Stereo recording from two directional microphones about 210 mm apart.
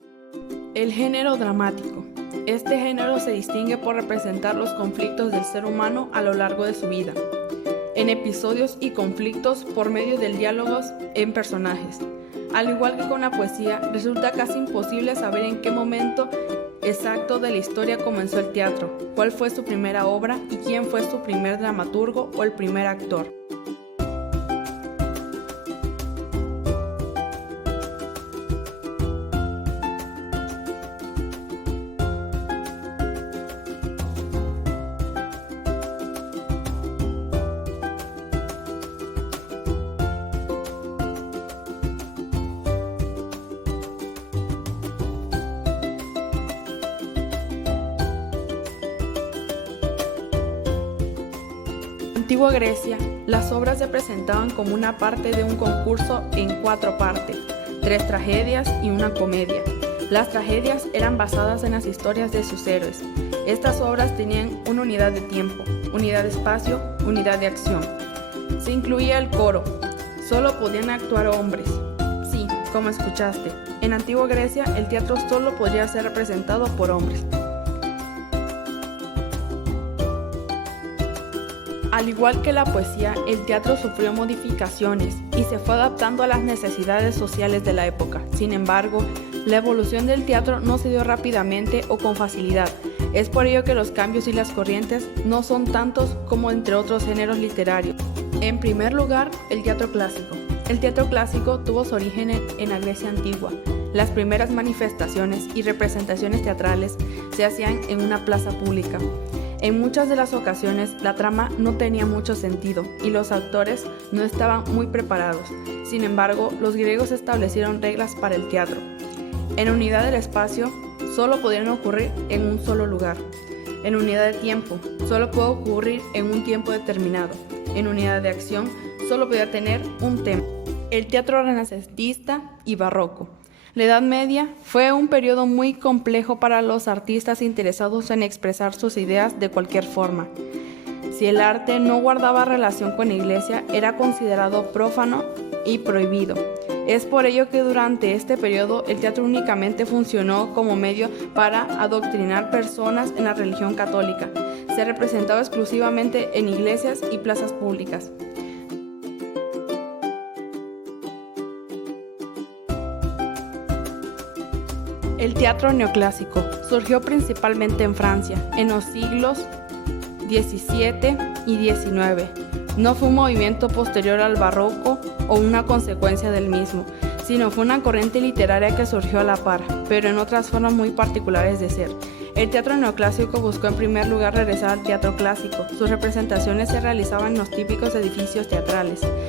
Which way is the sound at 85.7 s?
55° right (ahead or behind).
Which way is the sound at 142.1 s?
65° right (ahead or behind).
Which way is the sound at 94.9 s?
55° right (ahead or behind).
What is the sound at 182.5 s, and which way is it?
Speech, 60° right (ahead or behind).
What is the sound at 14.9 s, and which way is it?
Speech, 60° right (ahead or behind).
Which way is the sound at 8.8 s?
60° right (ahead or behind).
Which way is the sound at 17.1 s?
60° right (ahead or behind).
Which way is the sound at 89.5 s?
55° right (ahead or behind).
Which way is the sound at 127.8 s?
55° right (ahead or behind).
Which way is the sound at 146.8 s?
60° right (ahead or behind).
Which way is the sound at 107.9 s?
65° right (ahead or behind).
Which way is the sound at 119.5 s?
60° right (ahead or behind).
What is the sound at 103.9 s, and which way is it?
Speech, 60° right (ahead or behind).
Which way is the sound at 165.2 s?
55° right (ahead or behind).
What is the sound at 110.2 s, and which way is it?
Speech, 60° right (ahead or behind).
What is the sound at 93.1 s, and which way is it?
Speech, 55° right (ahead or behind).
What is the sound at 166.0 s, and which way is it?
Speech, 55° right (ahead or behind).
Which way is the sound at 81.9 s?
55° right (ahead or behind).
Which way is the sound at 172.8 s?
55° right (ahead or behind).